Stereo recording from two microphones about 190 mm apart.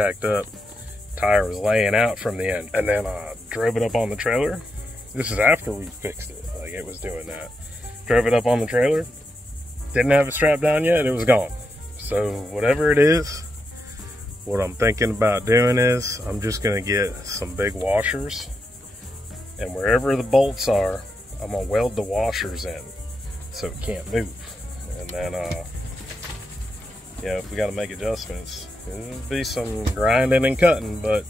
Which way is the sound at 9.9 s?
5° right (ahead or behind).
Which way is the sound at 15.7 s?
15° right (ahead or behind).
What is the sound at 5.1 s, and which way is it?
Cricket, 5° right (ahead or behind).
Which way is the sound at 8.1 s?
Centre (ahead or behind).